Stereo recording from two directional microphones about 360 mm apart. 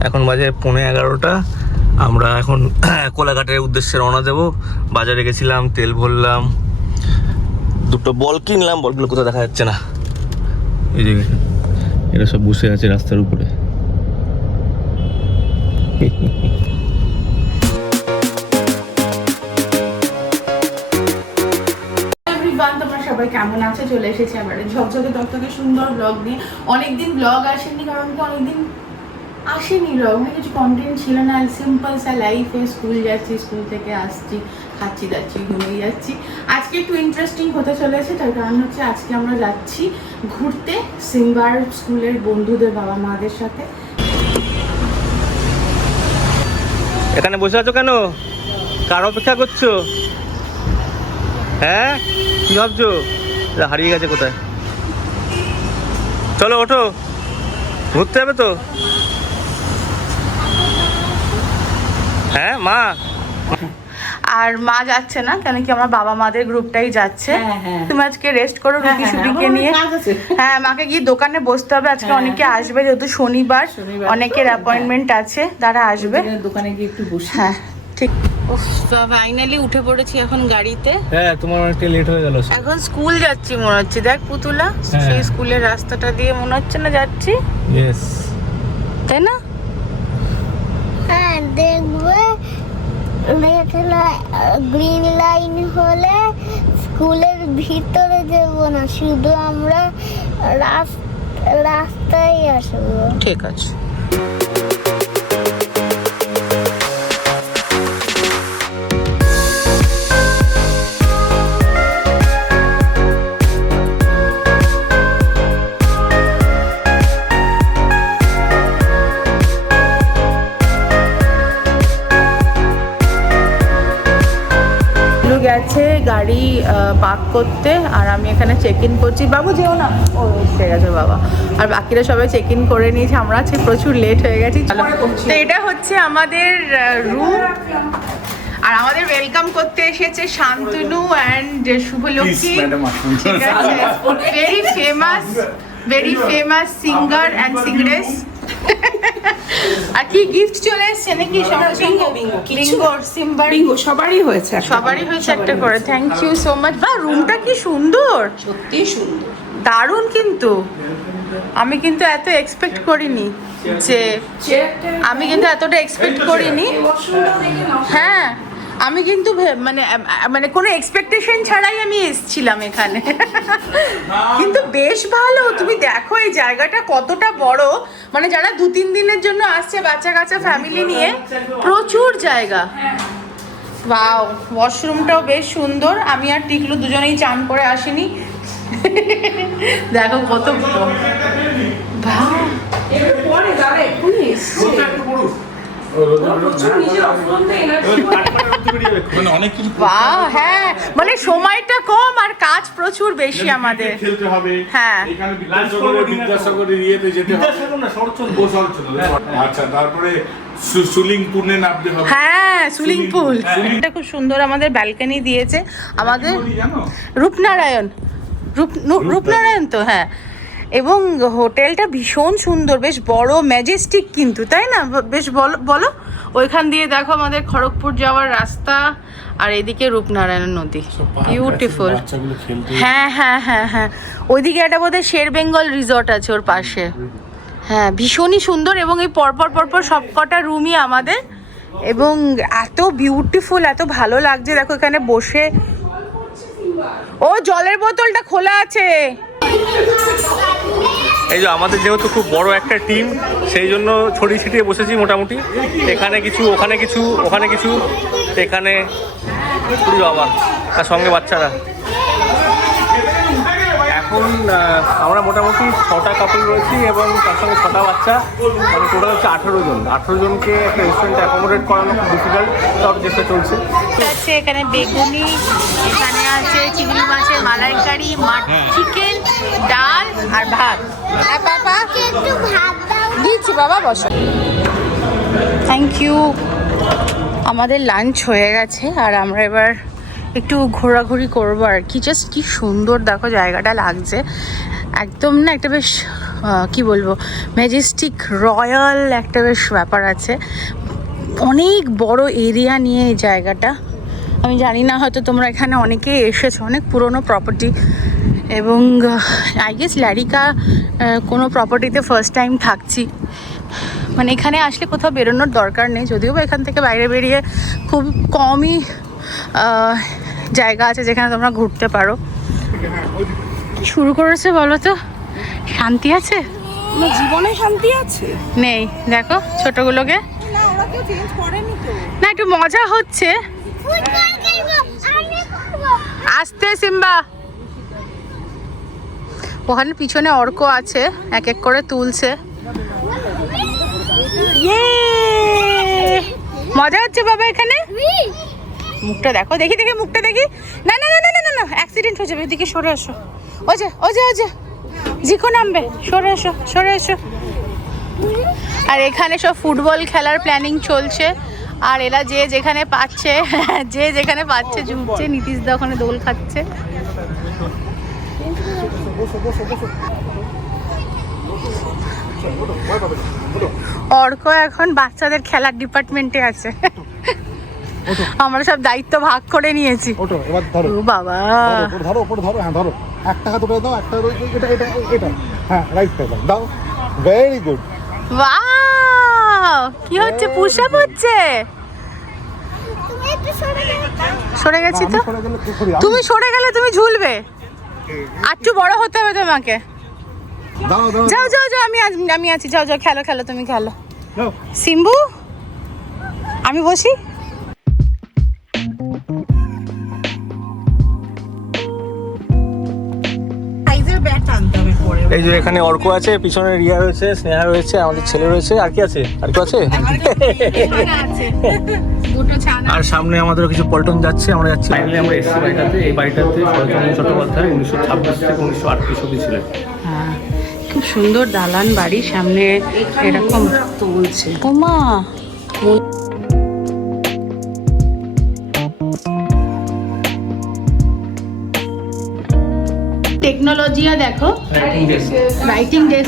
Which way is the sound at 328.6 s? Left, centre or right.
Centre.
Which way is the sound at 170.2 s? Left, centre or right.
Centre.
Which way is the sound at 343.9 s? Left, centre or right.
Right.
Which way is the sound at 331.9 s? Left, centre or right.
Centre.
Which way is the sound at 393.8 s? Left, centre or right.
Left.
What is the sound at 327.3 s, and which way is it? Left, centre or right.
Speech, centre.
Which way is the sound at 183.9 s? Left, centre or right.
Centre.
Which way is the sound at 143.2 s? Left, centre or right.
Centre.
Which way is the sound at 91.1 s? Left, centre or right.
Left.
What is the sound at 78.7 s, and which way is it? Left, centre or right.
Speech, centre.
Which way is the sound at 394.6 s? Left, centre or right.
Centre.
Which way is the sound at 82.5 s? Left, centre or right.
Centre.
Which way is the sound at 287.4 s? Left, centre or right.
Centre.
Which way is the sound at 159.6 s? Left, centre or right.
Centre.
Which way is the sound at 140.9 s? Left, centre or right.
Centre.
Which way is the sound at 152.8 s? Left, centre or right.
Centre.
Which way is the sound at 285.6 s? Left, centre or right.
Centre.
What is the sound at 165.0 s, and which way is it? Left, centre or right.
A woman's voice, centre.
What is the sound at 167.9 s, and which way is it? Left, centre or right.
A woman's voice, centre.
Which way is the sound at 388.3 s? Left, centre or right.
Centre.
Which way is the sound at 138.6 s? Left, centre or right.
Centre.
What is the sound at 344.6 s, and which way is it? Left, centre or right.
Speech, centre.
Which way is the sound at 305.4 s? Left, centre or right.
Centre.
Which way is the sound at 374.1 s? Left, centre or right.
Centre.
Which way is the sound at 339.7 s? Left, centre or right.
Centre.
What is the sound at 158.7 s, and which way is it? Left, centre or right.
A woman's voice, centre.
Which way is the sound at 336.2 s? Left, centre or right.
Centre.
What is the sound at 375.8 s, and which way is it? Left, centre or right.
A woman's voice, centre.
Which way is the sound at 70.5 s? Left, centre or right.
Centre.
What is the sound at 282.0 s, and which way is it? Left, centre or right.
Children playing, centre.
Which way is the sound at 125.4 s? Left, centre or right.
Centre.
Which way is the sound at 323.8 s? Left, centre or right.
Centre.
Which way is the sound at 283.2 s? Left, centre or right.
Centre.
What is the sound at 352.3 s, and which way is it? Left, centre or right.
Speech, centre.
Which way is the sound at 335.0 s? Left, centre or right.
Centre.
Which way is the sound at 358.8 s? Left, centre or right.
Centre.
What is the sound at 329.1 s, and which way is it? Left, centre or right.
Speech, centre.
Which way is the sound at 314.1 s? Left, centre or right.
Centre.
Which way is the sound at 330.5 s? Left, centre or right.
Right.